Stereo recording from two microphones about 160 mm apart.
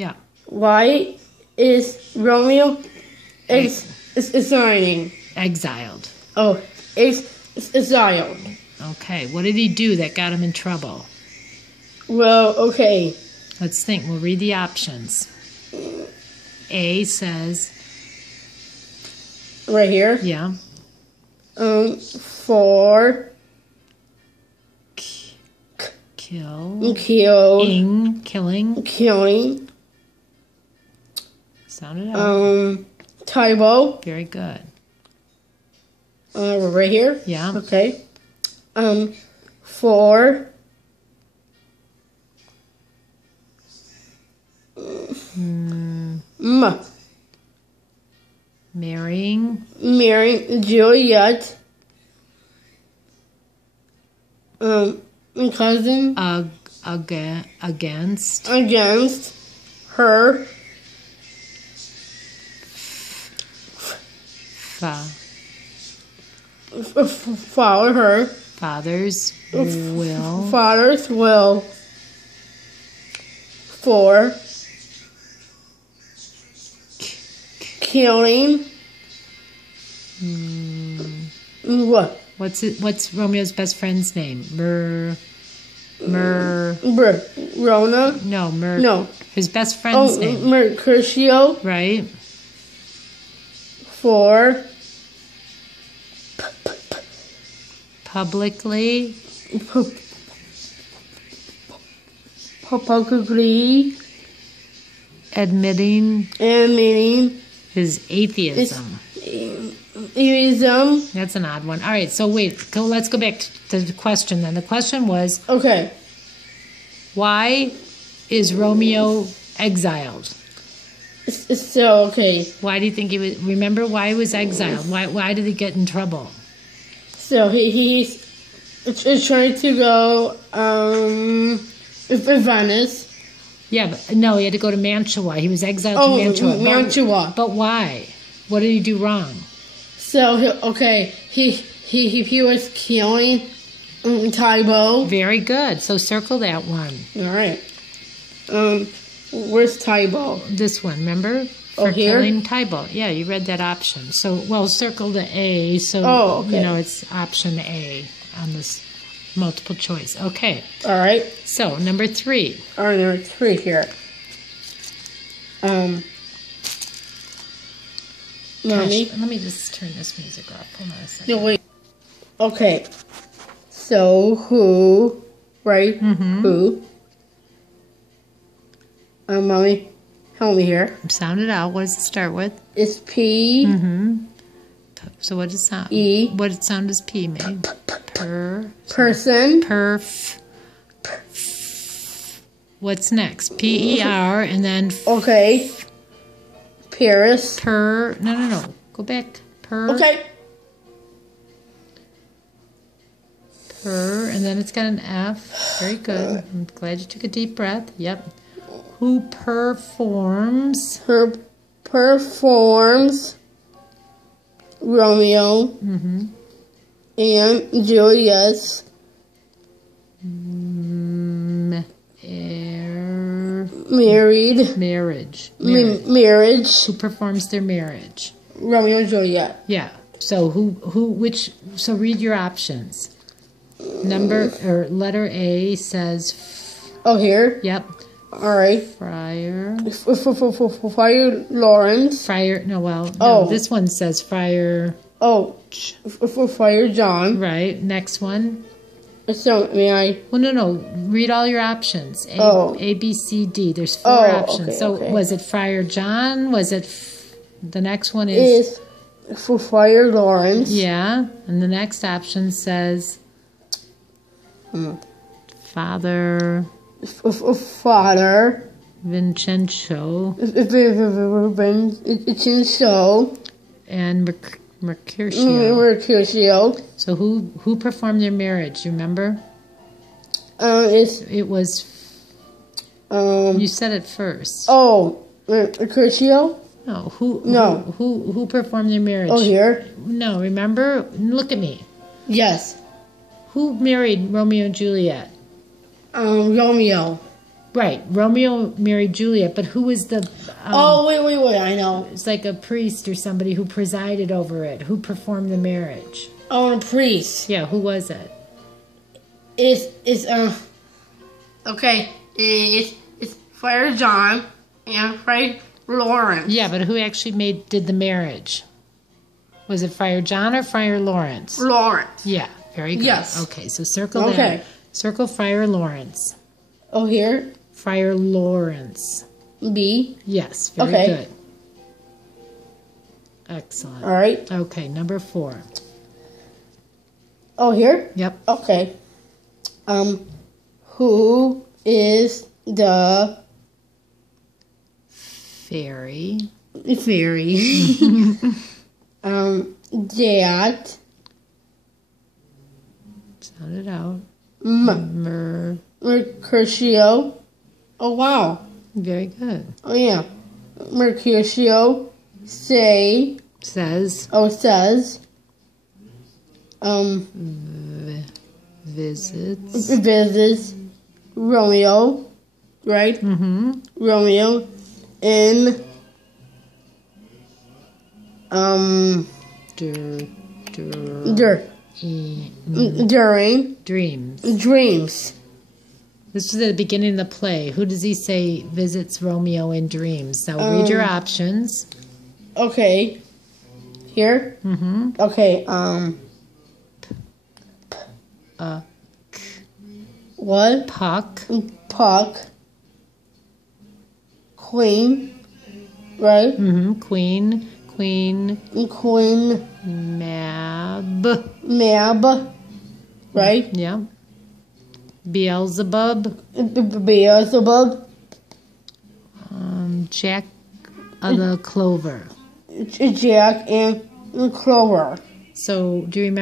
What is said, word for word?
Yeah. Why is Romeo is is exiled? Exiled. Oh, is exiled. Okay. What did he do that got him in trouble? Well, okay. Let's think. We'll read the options. A says. Right here. Yeah. Um. For. Kill. Kill. Ing. Killing. Killing. Sound it out. Um. Tybo. Very good. Uh, right here. Yeah. Okay. Um. For. Mm. M. Marrying. Marrying Juliet. Um. Cousin. Uh, again. Against. Against. Her. Fa. Father. Her. Father's will. Father's will. For. Killing. Mm. What? What's it? What's Romeo's best friend's name? Mer. Mer. Mer. Rona. No. Mer. No. His best friend's oh, name. Mercutio. Right. For. Publicly. Publicly. Admitting. Admitting. His atheism. Atheism. That's an odd one. All right, so wait. Go, let's go back to the question then. The question was... Okay. Why is Romeo exiled? So, okay. Why do you think he was... Remember why he was exiled? Why Why did he get in trouble? So, he, he's trying to go... Um, Venice. Yeah, but no, he had to go to Mantua. He was exiled oh, to Mantua. Mantua. But, but why? What did he do wrong? So, okay, he he he, he was killing um, Tybo. Very good. So circle that one. All right. Um, where's Tybo? This one, remember? For oh, here? Killing Tybo. Yeah, you read that option. So, well, circle the A. So, oh, okay. You know, it's option A on this multiple choice. Okay. All right. So, number three. All right, number three here. Um. Gosh, let me just turn this music off. Hold on a second. No, wait. Okay. So, who, right? Mm-hmm. Who? Um, Mommy, help me here. Sound it out. What does it start with? It's P. Mm-hmm. So, what does sound? E. What sound does P make? Per. Person. Perf. What's next? P E R and then... Okay. Paris. Per. No, no, no. Go back. Per. Okay. Per. And then it's got an F. Very good. I'm glad you took a deep breath. Yep. Who performs? Her performs Romeo mm-hmm. and Juliet's M- er- married. Marriage. Marriage. M- marriage. Who performs their marriage? Romeo and Juliet. Yeah. So who who which? So read your options. Number or letter A says. F- oh, here. Yep. All right. Friar. F- f- f- f- Friar Lawrence. Friar. No, well, no, oh. This one says Friar. Oh, f- f- Friar John. Right. Next one. So may I? Well, no, no. Read all your options. A, oh. A, B, C, D. There's four oh, options. Okay, so okay. Was it Friar John? Was it? F- the next one is. Is for Friar Lawrence. Yeah, and the next option says. Hmm. Father. F- f- Father. Vincenzo. Vincenzo. And Merc- Mercutio. Mercutio. So who who performed their marriage? You remember? Uh, it's it was. Um. You said it first. Oh, Mercutio. No, who? No, who? Who, who performed their marriage? Oh, here. No, remember? Look at me. Yes. Who married Romeo and Juliet? Um, Romeo. Right, Romeo married Juliet, but who was the... Um, oh, wait, wait, wait, I know. It's like a priest or somebody who presided over it. Who performed the marriage? Oh, a priest. Yeah, who was it? It's, it's, uh... Okay, it's, it's Friar John and Friar Lawrence. Yeah, but who actually made did the marriage? Was it Friar John or Friar Lawrence? Lawrence. Yeah, very good. Yes. Okay, so circle okay. that. Circle Friar Lawrence. Oh, here? Friar Lawrence. B? Yes, very okay. good. Excellent. All right. Okay, number four. Oh, here? Yep. Okay. Um, who is the fairy? Fairy. um, that. Sound it out. M- Mer. Mercutio. Oh, wow. Very good. Oh, yeah. Mercutio say. Says. Oh, says. Um. V- visits. Visits. Romeo. Right? Mm-hmm. Romeo. In. Um. Dur. Dur. Dur. E- during. Dreams. Dreams. This is at the beginning of the play. Who does he say visits Romeo in dreams? Now um, read your options. Okay. Here? Mm-hmm. Okay, um... P- uh, k- what? Puck. Puck. Queen. Right? Mm-hmm. Queen. Queen. Queen. Mab. Mab. Right? Yeah. Beelzebub. Beelzebub. Um, Jack of the Clover. Jack and Clover. So, do you remember?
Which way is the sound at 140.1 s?
25° right (ahead or behind).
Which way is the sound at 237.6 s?
Centre (ahead or behind).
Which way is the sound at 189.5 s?
5° right (ahead or behind).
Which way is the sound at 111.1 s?
5° left (ahead or behind).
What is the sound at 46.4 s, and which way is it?
Speech, 15° right (ahead or behind).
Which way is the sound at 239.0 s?
5° left (ahead or behind).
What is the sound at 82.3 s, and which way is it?
Speech, 5° left (ahead or behind).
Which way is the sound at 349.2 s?
20° right (ahead or behind).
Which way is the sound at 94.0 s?
15° right (ahead or behind).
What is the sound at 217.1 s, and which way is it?
Speech, 50° right (ahead or behind).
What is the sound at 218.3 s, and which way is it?
Speech, 20° right (ahead or behind).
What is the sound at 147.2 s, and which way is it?
Speech, 25° right (ahead or behind).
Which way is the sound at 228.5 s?
20° right (ahead or behind).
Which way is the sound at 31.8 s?
5° left (ahead or behind).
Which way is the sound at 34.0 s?
5° left (ahead or behind).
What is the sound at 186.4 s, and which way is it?
A woman's voice, 5° right (ahead or behind).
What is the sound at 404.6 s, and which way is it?
A woman's voice, 15° right (ahead or behind).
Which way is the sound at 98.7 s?
5° left (ahead or behind).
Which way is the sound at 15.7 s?
20° right (ahead or behind).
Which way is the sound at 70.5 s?
15° right (ahead or behind).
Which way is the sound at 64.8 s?
5° left (ahead or behind).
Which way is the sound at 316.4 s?
5° left (ahead or behind).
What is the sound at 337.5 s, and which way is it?
Speech, 15° right (ahead or behind).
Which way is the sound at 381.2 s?
20° right (ahead or behind).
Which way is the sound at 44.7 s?
10° right (ahead or behind).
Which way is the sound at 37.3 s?
5° left (ahead or behind).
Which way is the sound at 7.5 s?
20° right (ahead or behind).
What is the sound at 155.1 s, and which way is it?
Speech, 35° left (ahead or behind).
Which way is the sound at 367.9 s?
Centre (ahead or behind).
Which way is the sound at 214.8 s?
20° right (ahead or behind).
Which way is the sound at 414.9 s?
5° left (ahead or behind).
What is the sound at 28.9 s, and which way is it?
Speech, 20° right (ahead or behind).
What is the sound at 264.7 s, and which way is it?
Speech, 15° right (ahead or behind).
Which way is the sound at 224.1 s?
20° right (ahead or behind).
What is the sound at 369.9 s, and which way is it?
Speech, 20° right (ahead or behind).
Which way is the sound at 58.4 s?
20° right (ahead or behind).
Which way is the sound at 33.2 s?
15° right (ahead or behind).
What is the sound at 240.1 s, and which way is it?
Speech, 10° right (ahead or behind).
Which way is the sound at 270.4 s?
15° right (ahead or behind).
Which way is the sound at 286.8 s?
Centre (ahead or behind).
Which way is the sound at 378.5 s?
20° right (ahead or behind).